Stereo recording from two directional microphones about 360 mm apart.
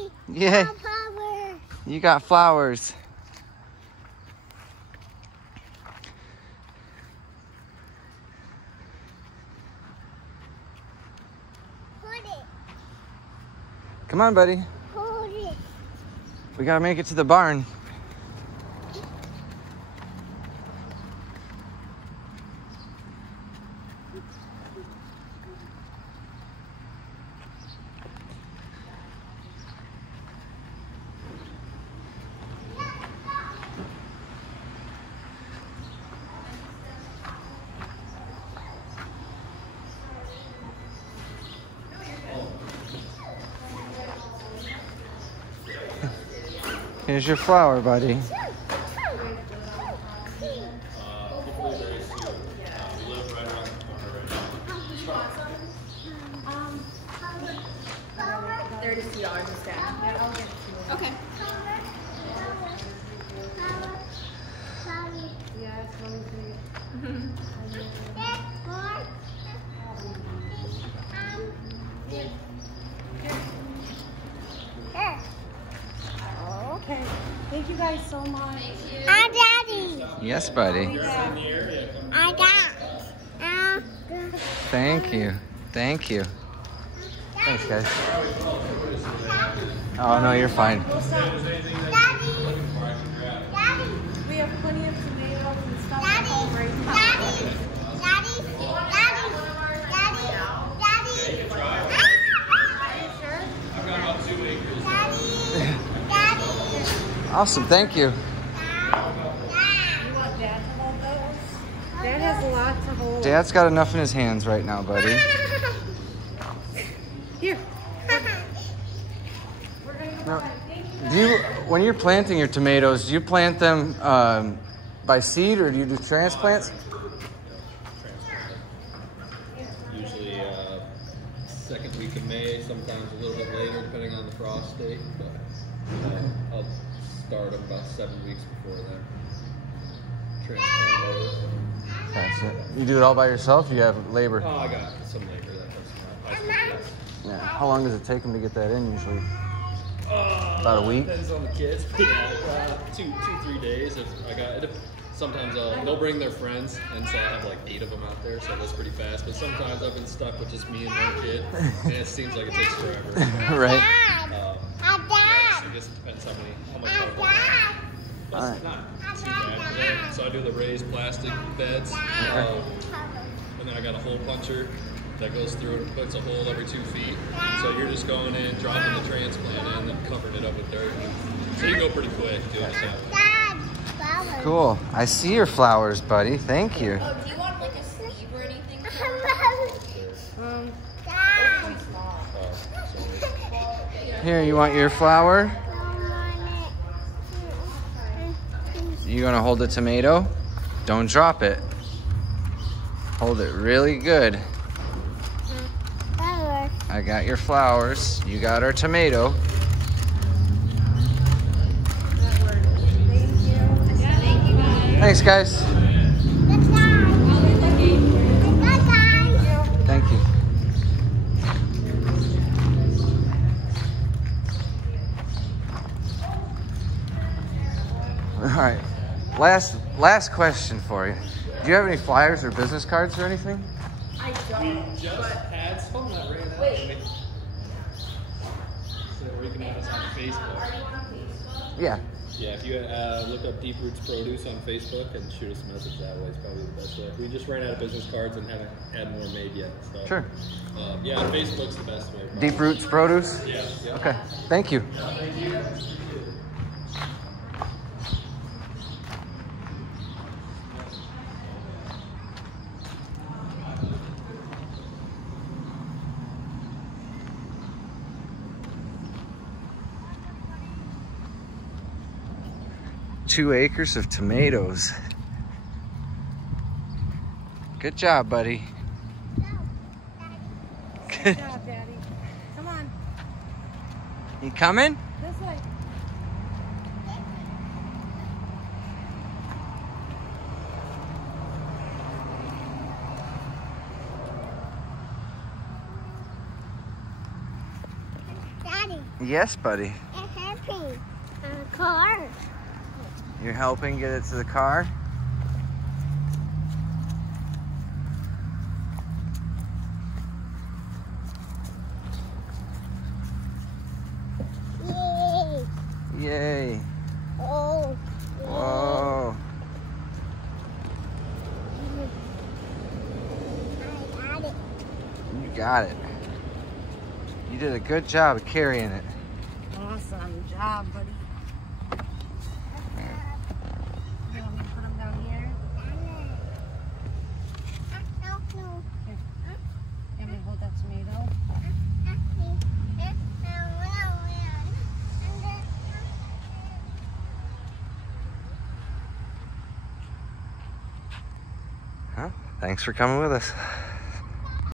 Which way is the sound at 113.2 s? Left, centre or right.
Centre.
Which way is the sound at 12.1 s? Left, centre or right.
Centre.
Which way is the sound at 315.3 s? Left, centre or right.
Centre.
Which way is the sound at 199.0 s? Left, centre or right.
Centre.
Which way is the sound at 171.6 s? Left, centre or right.
Centre.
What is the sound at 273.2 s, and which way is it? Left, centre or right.
Speech, centre.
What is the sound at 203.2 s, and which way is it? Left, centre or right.
Speech, centre.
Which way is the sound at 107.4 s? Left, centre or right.
Centre.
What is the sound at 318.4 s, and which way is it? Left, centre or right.
Mantra, centre.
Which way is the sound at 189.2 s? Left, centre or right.
Centre.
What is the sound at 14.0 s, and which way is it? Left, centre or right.
A man's voice, centre.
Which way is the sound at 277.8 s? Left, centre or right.
Centre.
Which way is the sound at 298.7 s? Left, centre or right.
Centre.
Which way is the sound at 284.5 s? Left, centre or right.
Centre.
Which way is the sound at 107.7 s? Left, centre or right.
Centre.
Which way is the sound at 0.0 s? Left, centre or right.
Centre.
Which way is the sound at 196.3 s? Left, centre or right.
Centre.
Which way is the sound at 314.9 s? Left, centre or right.
Left.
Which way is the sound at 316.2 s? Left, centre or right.
Centre.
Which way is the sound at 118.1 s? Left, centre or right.
Centre.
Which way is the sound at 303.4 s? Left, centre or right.
Centre.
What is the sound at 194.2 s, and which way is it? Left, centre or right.
Speech, centre.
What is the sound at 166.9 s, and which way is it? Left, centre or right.
Children playing, centre.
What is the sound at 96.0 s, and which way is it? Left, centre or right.
Children playing, centre.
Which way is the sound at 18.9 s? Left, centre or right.
Centre.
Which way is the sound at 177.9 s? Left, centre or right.
Centre.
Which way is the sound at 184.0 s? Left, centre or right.
Centre.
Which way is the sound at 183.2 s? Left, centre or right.
Centre.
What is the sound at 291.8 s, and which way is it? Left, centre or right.
Vehicle, left.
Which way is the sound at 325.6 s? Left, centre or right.
Centre.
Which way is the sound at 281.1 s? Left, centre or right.
Centre.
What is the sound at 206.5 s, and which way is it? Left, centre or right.
Speech, centre.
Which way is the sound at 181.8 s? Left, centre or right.
Centre.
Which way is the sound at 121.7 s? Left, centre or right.
Centre.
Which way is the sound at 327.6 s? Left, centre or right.
Centre.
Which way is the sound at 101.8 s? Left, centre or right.
Centre.